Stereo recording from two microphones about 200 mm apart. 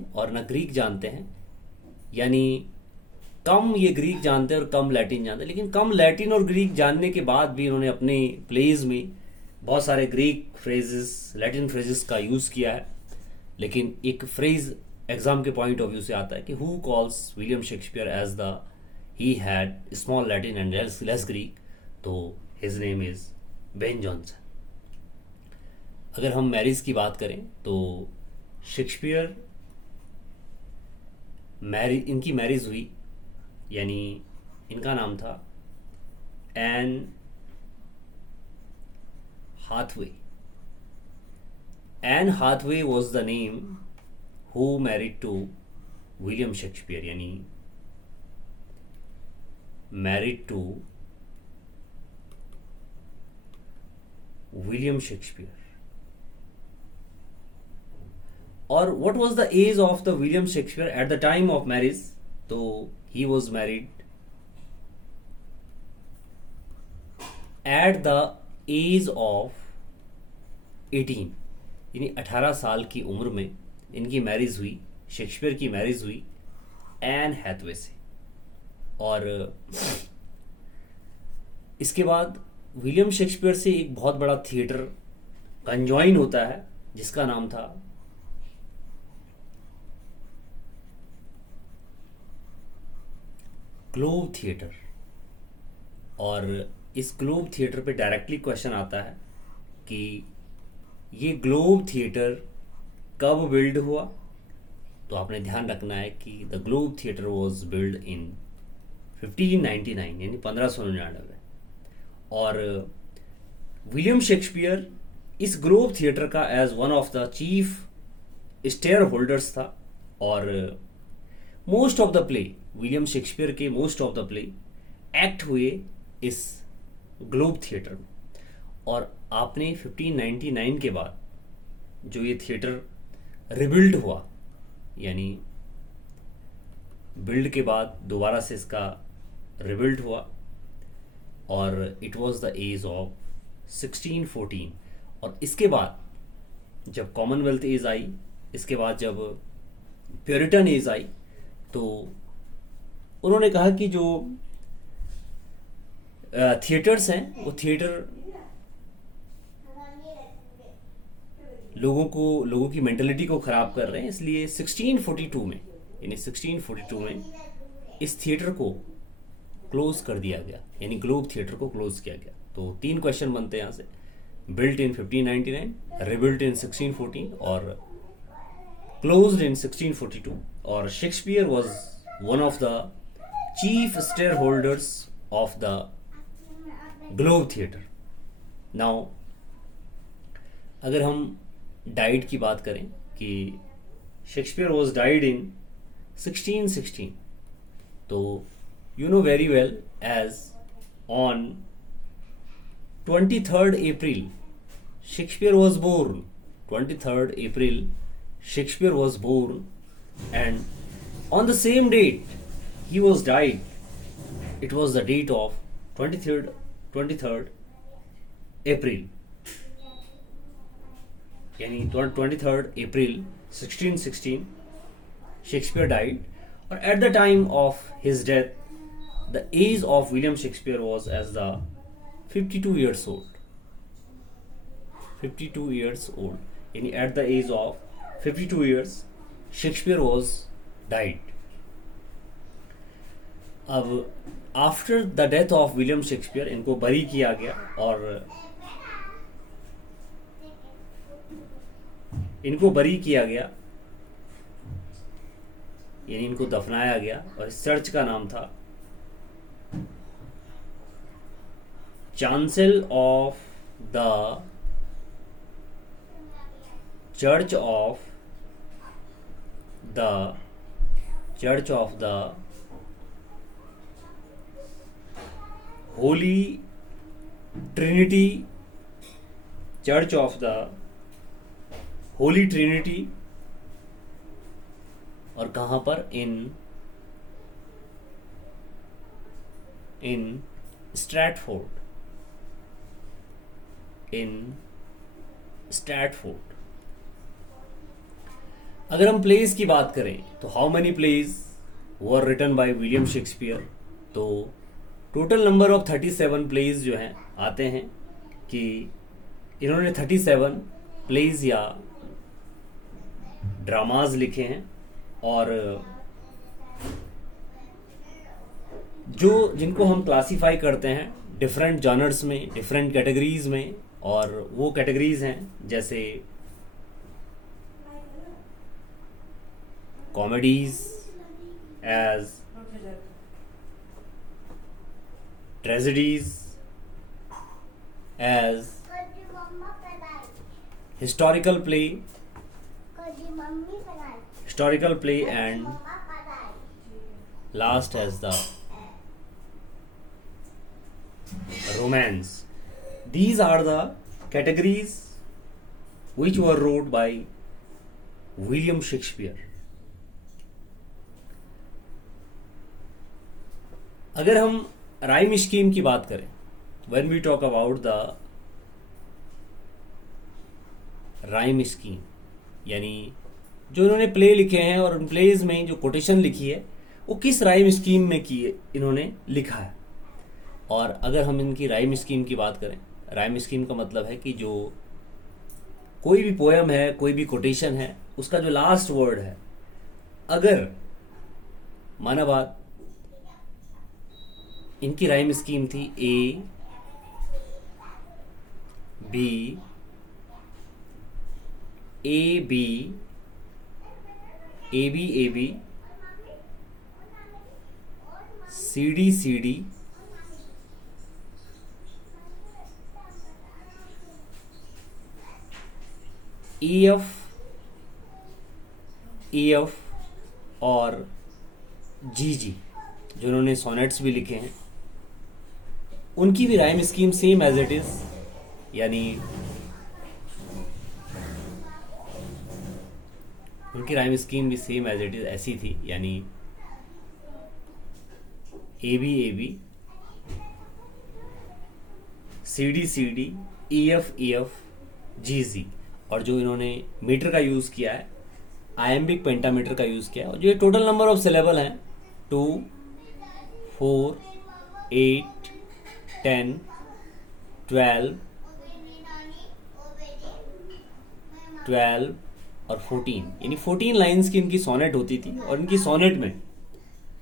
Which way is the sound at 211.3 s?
40° left (ahead or behind).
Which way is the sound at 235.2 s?
40° left (ahead or behind).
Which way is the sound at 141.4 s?
45° left (ahead or behind).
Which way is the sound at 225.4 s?
45° left (ahead or behind).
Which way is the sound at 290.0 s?
35° left (ahead or behind).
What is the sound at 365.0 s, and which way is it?
Speech, 40° left (ahead or behind).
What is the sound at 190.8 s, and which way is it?
A man's voice, 40° left (ahead or behind).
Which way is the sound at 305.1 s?
40° left (ahead or behind).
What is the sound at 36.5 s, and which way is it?
Speech, 40° left (ahead or behind).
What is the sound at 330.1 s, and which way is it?
Speech, 35° left (ahead or behind).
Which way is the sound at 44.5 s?
40° left (ahead or behind).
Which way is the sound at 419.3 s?
35° left (ahead or behind).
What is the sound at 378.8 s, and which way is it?
Speech, 45° left (ahead or behind).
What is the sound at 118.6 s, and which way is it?
Speech, 45° left (ahead or behind).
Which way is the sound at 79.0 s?
40° left (ahead or behind).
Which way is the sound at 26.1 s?
35° left (ahead or behind).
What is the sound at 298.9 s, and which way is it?
Speech, 40° left (ahead or behind).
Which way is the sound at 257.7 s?
45° left (ahead or behind).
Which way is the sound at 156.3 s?
40° left (ahead or behind).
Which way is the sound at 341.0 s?
40° left (ahead or behind).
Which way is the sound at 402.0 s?
40° left (ahead or behind).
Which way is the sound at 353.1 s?
30° left (ahead or behind).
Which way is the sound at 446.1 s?
35° left (ahead or behind).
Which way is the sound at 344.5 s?
45° left (ahead or behind).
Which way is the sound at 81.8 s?
35° left (ahead or behind).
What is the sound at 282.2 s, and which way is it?
Speech, 45° left (ahead or behind).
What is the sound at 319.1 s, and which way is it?
Speech, 40° left (ahead or behind).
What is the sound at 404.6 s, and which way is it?
Speech, 35° left (ahead or behind).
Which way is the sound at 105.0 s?
40° left (ahead or behind).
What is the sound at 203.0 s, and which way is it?
A man's voice, 45° left (ahead or behind).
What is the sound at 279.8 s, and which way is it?
Speech, 45° left (ahead or behind).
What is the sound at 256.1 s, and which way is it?
Speech, 40° left (ahead or behind).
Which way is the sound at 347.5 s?
35° left (ahead or behind).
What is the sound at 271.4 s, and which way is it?
Speech, 40° left (ahead or behind).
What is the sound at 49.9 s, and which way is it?
Speech, 40° left (ahead or behind).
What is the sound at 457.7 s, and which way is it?
Speech, 30° left (ahead or behind).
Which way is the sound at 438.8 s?
40° left (ahead or behind).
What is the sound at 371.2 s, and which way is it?
Speech, 35° left (ahead or behind).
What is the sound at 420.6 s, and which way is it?
Speech, 35° left (ahead or behind).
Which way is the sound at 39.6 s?
40° left (ahead or behind).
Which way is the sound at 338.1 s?
35° left (ahead or behind).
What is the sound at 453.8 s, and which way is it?
Speech, 35° left (ahead or behind).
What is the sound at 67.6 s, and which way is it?
Speech, 40° left (ahead or behind).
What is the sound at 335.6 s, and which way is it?
Speech, 40° left (ahead or behind).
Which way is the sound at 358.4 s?
40° left (ahead or behind).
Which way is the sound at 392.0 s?
40° left (ahead or behind).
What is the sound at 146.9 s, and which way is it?
Speech, 45° left (ahead or behind).